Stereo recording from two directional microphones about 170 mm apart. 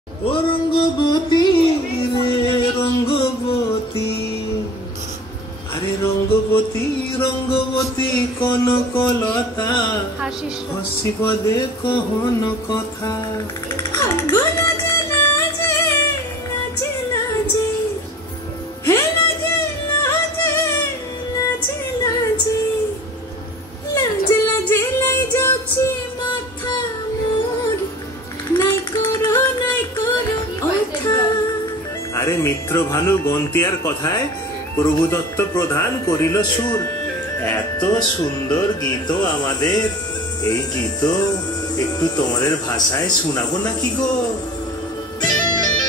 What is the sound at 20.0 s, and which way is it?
Music, 15° left (ahead or behind).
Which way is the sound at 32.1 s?
15° left (ahead or behind).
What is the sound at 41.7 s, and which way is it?
Speech, 25° left (ahead or behind).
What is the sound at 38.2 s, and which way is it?
Speech, 20° left (ahead or behind).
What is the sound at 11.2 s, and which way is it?
Music, 20° left (ahead or behind).